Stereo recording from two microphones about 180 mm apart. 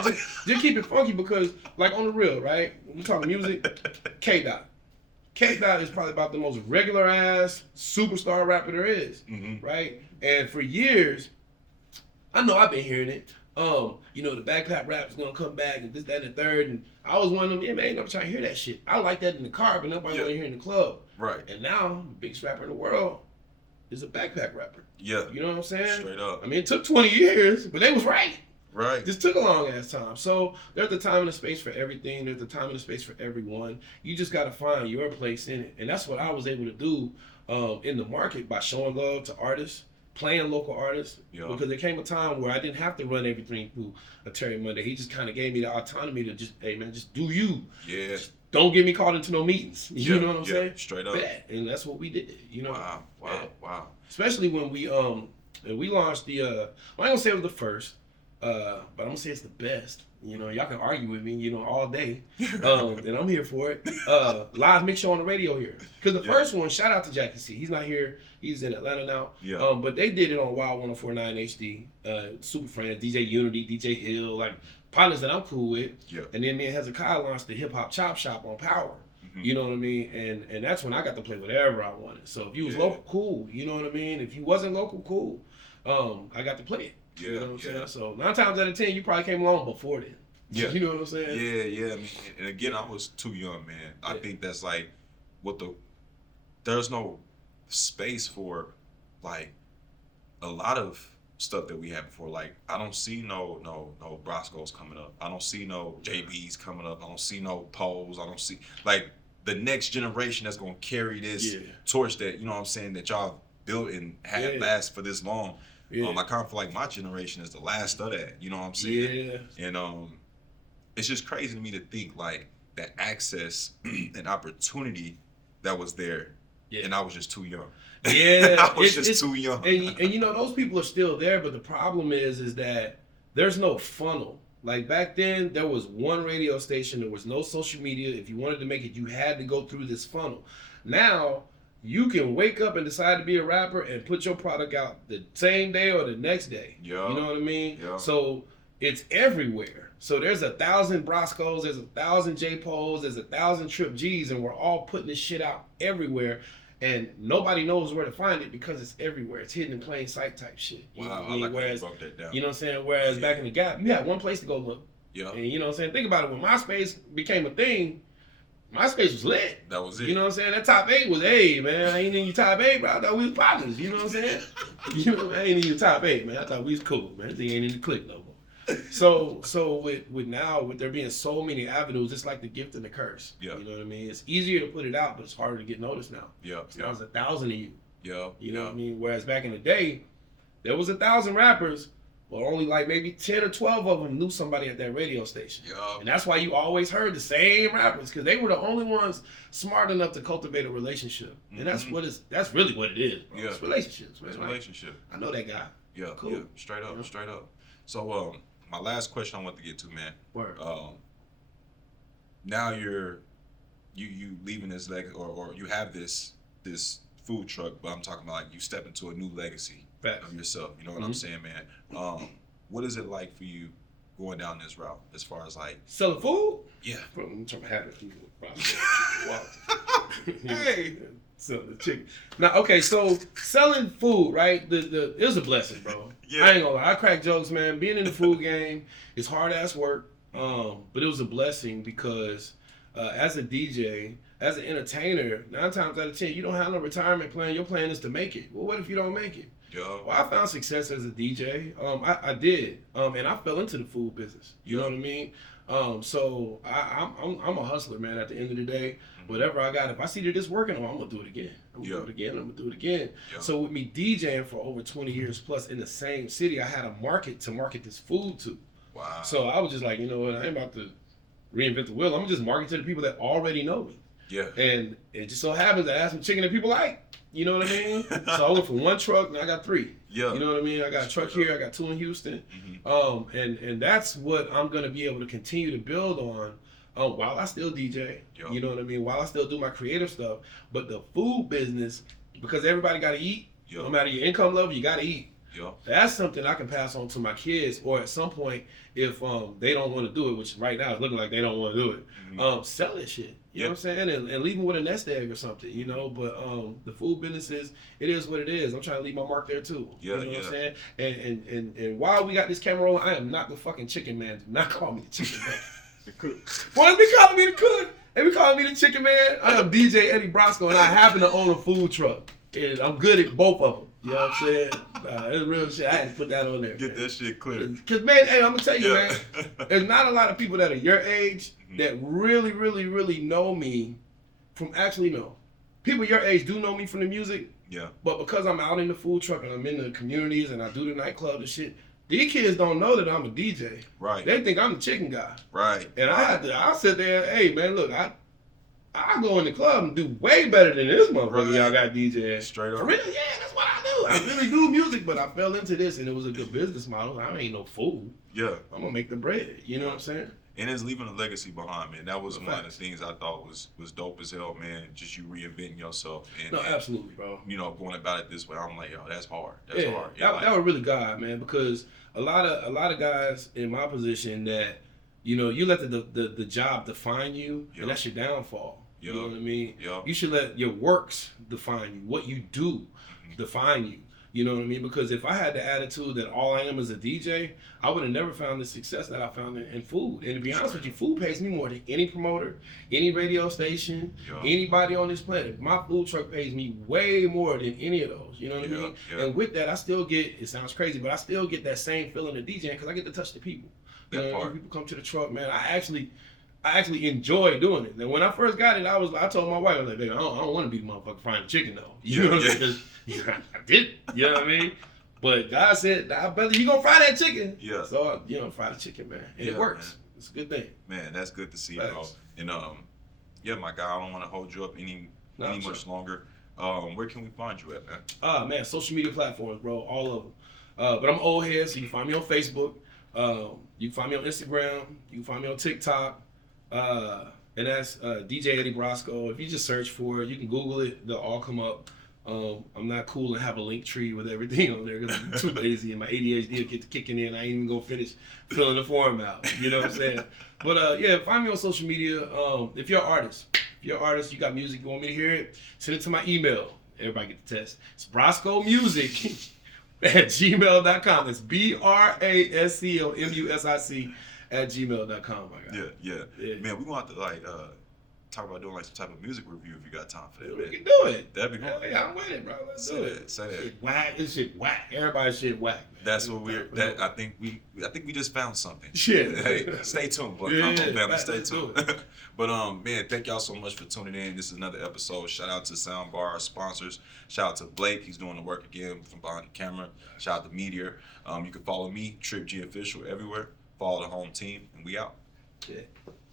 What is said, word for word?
Just keep it funky because, like, on the real, right? When we talking music, K-Dot. K-Dot is probably about the most regular ass superstar rapper there is, mm-hmm. right? And for years, I know I've been hearing it. Um, you know, the backclap rap is gonna come back and this, that, and the third. And I was one of them, yeah, man, I'm trying to hear that shit. I like that in the car, but nobody yeah. want to hear it in the club. Right. And now, the biggest rapper in the world is a backpack rapper. Yeah. You know what I'm saying? Straight up. I mean, it took twenty years, but they was right. Right. Just took a long ass time. So there's a time and a space for everything. There's a time and a space for everyone. You just got to find your place in it. And that's what I was able to do um, in the market by showing love to artists, playing local artists. Yeah. Because there came a time where I didn't have to run everything through a Terry Monday. He just kind of gave me the autonomy to just, hey man, just do you. Yeah. Just don't get me called into no meetings. You yeah, know what I'm yeah, saying? Straight up. Yeah. And that's what we did. You know. Wow. Wow. Yeah. Wow. Especially when we um we launched the uh well, I ain't gonna say it was the first. Uh, but I'm gonna say it's the best. You know, y'all can argue with me, you know, all day, um, and I'm here for it. Uh, live mix show on the radio here, because the yeah. first one, shout out to Jackie C. He's not here; he's in Atlanta now. Yeah. Um, but they did it on Wild one oh four point nine H D. Uh, super friends, D J Unity, D J Hill, like partners that I'm cool with. Yeah. And then me and Hezekiah launched the Hip Hop Chop Shop on Power. Mm-hmm. You know what I mean? And and that's when I got to play whatever I wanted. So if you was yeah. local, cool. You know what I mean? If you wasn't local, cool. Um, I got to play it. Yeah, you know what I'm yeah. saying? So nine times out of ten, you probably came along before then. Yeah. You know what I'm saying? Yeah, yeah. I mean, and again, I was too young, man. Yeah. I think that's like what the, there's no space for like a lot of stuff that we had before. Like, I don't see no, no, no Broscos coming up. I don't see no J Bs coming up. I don't see no Poles. I don't see, like, the next generation that's going to carry this yeah. torch that, you know what I'm saying, that y'all built and had yeah. last for this long. Yeah. Um, I kind of feel like my generation is the last of that. You know what I'm saying? Yeah. And um, it's just crazy to me to think like that access and opportunity that was there, yeah. and I was just too young. Yeah, I was it's, just it's, too young. And, and you know those people are still there, but the problem is, is that there's no funnel. Like back then, there was one radio station. There was no social media. If you wanted to make it, you had to go through this funnel. Now, you can wake up and decide to be a rapper and put your product out the same day or the next day. Yeah. You know what I mean? Yeah. So it's everywhere. So there's a thousand Broscos, there's a thousand J-Poles, there's a thousand Trip G's, and we're all putting this shit out everywhere. And nobody knows where to find it because it's everywhere. It's hidden in plain sight type shit. Wow, you know, I like whereas, broke that down. You know what I'm saying? Whereas yeah. back in the Gap, you had one place to go look. Yeah. And you know what I'm saying? Think about it. When MySpace became a thing, MySpace was lit. That was it. You know what I'm saying? That top eight was, hey, man, I ain't in your top eight, bro. I thought we was partners. You know what I'm saying? You know, I ain't in your top eight, man. I thought we was cool, man. This thing ain't in the clique no more. So, so with, with now, with there being so many avenues, it's like the gift and the curse. Yeah. You know what I mean? It's easier to put it out, but it's harder to get noticed now. Yeah. So yeah. Now there's a thousand of you. Yeah. You know yeah. what I mean? Whereas back in the day, there was a thousand rappers, but only like maybe ten or twelve of them knew somebody at that radio station. Yeah. And that's why you always heard the same rappers, because they were the only ones smart enough to cultivate a relationship. Mm-hmm. And that's what is that's really what it is, bro. Yeah. It's relationships, man. It's relationship. Like, I know that guy. Yeah, cool. Yeah. Straight up, yeah. straight up. So um my last question I want to get to, man. Word. Um now you're you you leaving this leg or, or you have this this food truck, but I'm talking about like you step into a new legacy. Facts. Of yourself, you know what mm-hmm. I'm saying, man? Um, what is it like for you going down this route as far as like selling food? Yeah. I'm trying to have it. Hey. Selling the chicken. Now, okay, so selling food, right? The the it was a blessing, bro. Yeah. I ain't gonna lie. I crack jokes, man. Being in the food game is hard ass work. Um, but it was a blessing because uh, as a D J, as an entertainer, nine times out of ten, you don't have no retirement plan. Your plan is to make it. Well, what if you don't make it? Yo. Well, I found success as a D J. Um, I, I did, um, and I fell into the food business. You know what I mean? Um, so I, I'm I'm a hustler, man. At the end of the day, whatever I got, if I see that it's working, oh, I'm gonna do it again. I'm gonna yeah. do it again. I'm gonna do it again. Yeah. So with me DJing for over twenty years plus in the same city, I had a market to market this food to. Wow. So I was just like, you know what? I ain't about to reinvent the wheel. I'm just marketing to the people that already know me. Yeah. And it just so happens that I have some chicken that people like. You know what I mean? So I went from one truck and I got three. Yeah. You know what I mean? I got a truck here, I got two in Houston. Mm-hmm. Um, and, and that's what I'm gonna be able to continue to build on um, while I still D J. Yep. You know what I mean? While I still do my creative stuff. But the food business, because everybody gotta eat, yep. no matter your income level, you gotta eat. Yep. That's something I can pass on to my kids, or at some point, if um, they don't want to do it, which right now it's looking like they don't want to do it, mm-hmm. um, sell that shit. You yep. know what I'm saying? And, and leave them with a nest egg or something, you know? But um, the food business is, it is what it is. I'm trying to leave my mark there too. Yeah, you know yeah. what I'm saying? And, and, and, and while we got this camera on, I am not the fucking chicken man. Do not call me the chicken man. The cook. Boy, they calling me the cook. They be calling me the chicken man. I am D J Eddie Brosco, and I happen to own a food truck. And I'm good at both of them. You know what I'm saying? Nah, it's real shit. I had to put that on there. Get man. that shit clear. Because, man, hey, I'm going to tell you, yeah. man, there's not a lot of people that are your age mm-hmm. that really, really, really know me from actually know. People your age do know me from the music. Yeah. But because I'm out in the food truck and I'm in the communities and I do the nightclub and shit, these kids don't know that I'm a D J. Right. They think I'm the chicken guy. Right. And right. I had to, I sit there, hey, man, look, I I go in the club and do way better than this motherfucker right. y'all got DJing. Straight up. For real? Yeah, that's what I do. I really do music, but I fell into this and it was a good business model. I ain't no fool. Yeah. I'm going to make the bread. You know what I'm saying? And it's leaving a legacy behind, man. That was one of the things I thought was was dope as hell, man. Just you reinventing yourself. And, no, and, absolutely, bro. You know, going about it this way, I'm like, yo, that's hard. That's yeah, hard. Yeah, that, like, that was really God, man, because a lot of a lot of guys in my position that, you know, you let the the, the job define you, yep. and that's your downfall. Yep. You know what I mean? Yep. You should let your works define you. What you do mm-hmm. define you. You know what I mean? Because if I had the attitude that all I am is a D J, I would have never found the success that I found in, in food. And to be honest with you, food pays me more than any promoter, any radio station, yeah. anybody on this planet. My food truck pays me way more than any of those. You know what yeah, I mean? Yeah. And with that, I still get, it sounds crazy, but I still get that same feeling of DJing because I get to touch the people. You that know, part. When people come to the truck, man, I actually... I actually enjoy doing it. And when I first got it, I was I told my wife, I was like, baby, I don't, I don't want to be the motherfucker frying chicken though. You know what I'm saying? Yeah, I did. You know what I mean? But God said, I bet you gonna fry that chicken. Yeah. So I, you know, fry the chicken, man. And yeah, it works. Man. It's a good thing. Man, that's good to see, bro. And um, yeah, my guy, I don't want to hold you up any no, any much sure. longer. Um, where can we find you at, man? Ah, man, social media platforms, bro, all of them. Uh, but I'm old head, so you can find me on Facebook. Um, you can find me on Instagram. You can find me on TikTok. Uh, and that's uh, D J Eddie Brosco. If you just search for it, you can Google it. They'll all come up. Um, I'm not cool and have a link tree with everything on there because I'm too lazy and my A D H D will get kicking in. I ain't even gonna finish filling the form out. You know what I'm saying? But uh, yeah, find me on social media. Um, if you're an artist, if you're an artist, you got music, you want me to hear it, send it to my email. Everybody get the test. It's Brosco Music at gmail dot com. It's B R A S C O M U S I C at gmail dot com, my guy. Yeah, yeah, yeah. Man, we want to like uh, talk about doing like some type of music review if you got time for that. We man. can do it. That'd be cool. Hey, I'm with it, bro. Let's say do that, it. Say that. Shit whack. This shit whack. Everybody's shit whack. Man. That's what we're. That I think we. I think we just found something. Shit. Hey, stay tuned, boy. Yeah, Combo family, stay tuned. But um, man, thank y'all so much for tuning in. This is another episode. Shout out to Soundbar, our sponsors. Shout out to Blake. He's doing the work again from behind the camera. Shout out to Meteor. Um, you can follow me, Trip G Official, everywhere. Follow the home team, and we out. Yeah.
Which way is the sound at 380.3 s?
40° right (ahead or behind).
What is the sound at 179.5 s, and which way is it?
Speech, 40° right (ahead or behind).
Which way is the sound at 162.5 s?
35° right (ahead or behind).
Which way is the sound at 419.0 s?
50° right (ahead or behind).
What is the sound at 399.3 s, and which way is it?
Speech, 40° right (ahead or behind).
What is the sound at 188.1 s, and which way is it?
Speech, centre (ahead or behind).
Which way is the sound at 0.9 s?
40° right (ahead or behind).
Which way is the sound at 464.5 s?
35° right (ahead or behind).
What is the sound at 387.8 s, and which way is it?
Speech, 35° right (ahead or behind).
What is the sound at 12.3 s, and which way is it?
A man's voice, 40° right (ahead or behind).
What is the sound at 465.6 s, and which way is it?
A man's voice, centre (ahead or behind).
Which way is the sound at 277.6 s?
Centre (ahead or behind).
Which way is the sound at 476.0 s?
Centre (ahead or behind).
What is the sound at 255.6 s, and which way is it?
Speech, 40° right (ahead or behind).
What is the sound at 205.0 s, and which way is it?
Speech, 40° right (ahead or behind).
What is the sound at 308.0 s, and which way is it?
Speech, 40° right (ahead or behind).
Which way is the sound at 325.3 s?
35° right (ahead or behind).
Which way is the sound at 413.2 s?
40° right (ahead or behind).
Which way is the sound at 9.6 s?
35° right (ahead or behind).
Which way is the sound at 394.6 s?
40° right (ahead or behind).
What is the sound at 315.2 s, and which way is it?
A man's voice, centre (ahead or behind).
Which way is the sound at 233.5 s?
40° right (ahead or behind).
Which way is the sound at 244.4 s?
40° right (ahead or behind).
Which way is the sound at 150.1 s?
40° right (ahead or behind).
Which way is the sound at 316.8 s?
40° right (ahead or behind).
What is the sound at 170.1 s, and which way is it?
Speech, 40° right (ahead or behind).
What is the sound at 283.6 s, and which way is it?
Speech, 40° right (ahead or behind).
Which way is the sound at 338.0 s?
35° right (ahead or behind).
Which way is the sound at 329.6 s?
35° right (ahead or behind).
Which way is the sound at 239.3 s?
40° right (ahead or behind).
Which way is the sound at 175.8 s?
40° right (ahead or behind).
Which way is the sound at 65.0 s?
40° right (ahead or behind).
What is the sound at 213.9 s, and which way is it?
A man's voice, centre (ahead or behind).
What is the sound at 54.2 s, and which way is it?
Speech, 35° right (ahead or behind).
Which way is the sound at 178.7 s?
Centre (ahead or behind).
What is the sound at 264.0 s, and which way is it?
Speech, 40° right (ahead or behind).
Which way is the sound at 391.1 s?
40° right (ahead or behind).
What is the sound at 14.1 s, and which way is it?
A man's voice, 40° right (ahead or behind).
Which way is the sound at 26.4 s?
40° right (ahead or behind).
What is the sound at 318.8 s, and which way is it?
Speech, 40° right (ahead or behind).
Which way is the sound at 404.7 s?
40° right (ahead or behind).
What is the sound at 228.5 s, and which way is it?
A man's voice, centre (ahead or behind).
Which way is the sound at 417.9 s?
35° right (ahead or behind).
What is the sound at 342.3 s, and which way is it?
A man's voice, 35° right (ahead or behind).